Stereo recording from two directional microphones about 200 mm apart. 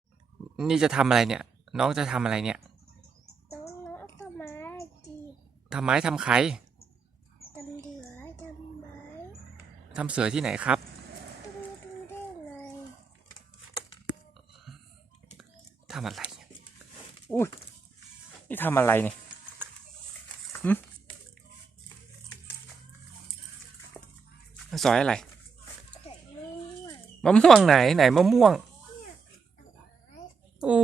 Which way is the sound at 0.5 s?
5° right (ahead or behind).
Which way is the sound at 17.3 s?
10° left (ahead or behind).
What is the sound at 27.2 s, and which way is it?
Speech, 5° left (ahead or behind).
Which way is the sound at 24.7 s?
Centre (ahead or behind).